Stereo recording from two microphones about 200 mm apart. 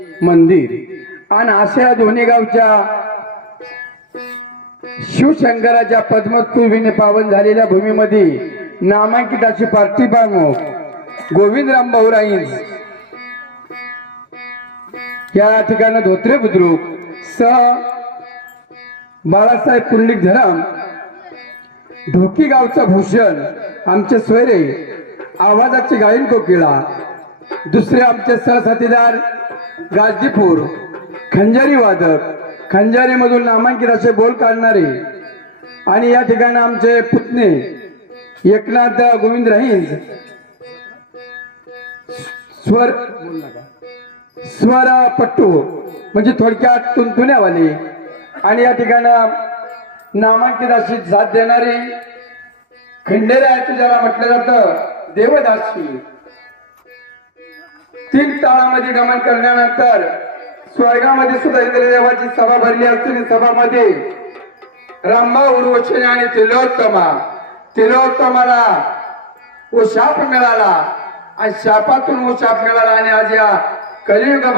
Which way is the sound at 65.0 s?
45° left (ahead or behind).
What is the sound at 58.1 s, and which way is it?
A man's voice, 50° left (ahead or behind).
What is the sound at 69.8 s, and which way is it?
A man's voice, 45° left (ahead or behind).